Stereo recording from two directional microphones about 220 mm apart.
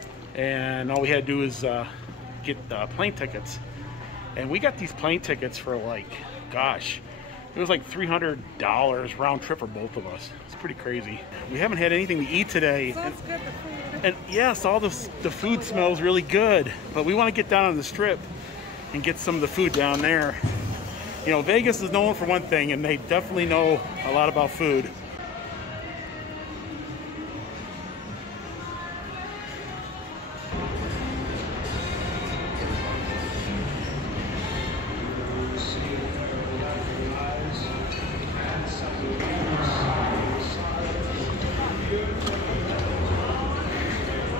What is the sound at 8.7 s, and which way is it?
Speech, 35° left (ahead or behind).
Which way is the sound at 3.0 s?
Centre (ahead or behind).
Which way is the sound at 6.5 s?
5° right (ahead or behind).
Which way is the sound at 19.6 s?
5° right (ahead or behind).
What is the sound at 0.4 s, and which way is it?
Speech, centre (ahead or behind).